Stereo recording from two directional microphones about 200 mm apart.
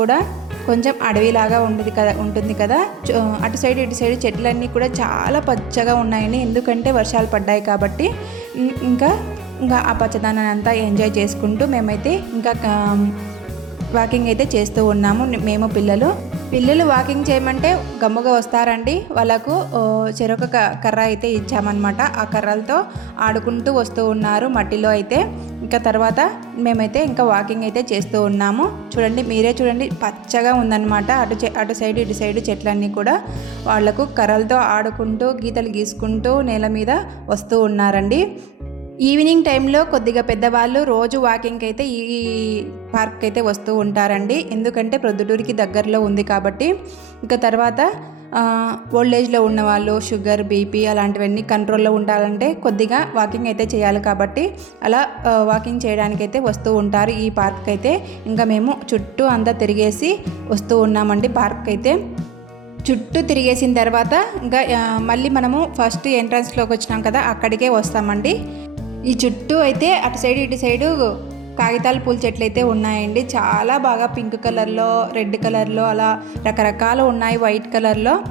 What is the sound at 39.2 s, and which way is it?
A woman's voice, 40° right (ahead or behind).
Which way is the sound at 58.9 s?
40° right (ahead or behind).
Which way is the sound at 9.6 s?
45° right (ahead or behind).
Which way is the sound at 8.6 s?
30° right (ahead or behind).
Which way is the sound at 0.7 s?
40° right (ahead or behind).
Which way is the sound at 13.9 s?
45° right (ahead or behind).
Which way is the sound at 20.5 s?
45° right (ahead or behind).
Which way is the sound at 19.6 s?
40° right (ahead or behind).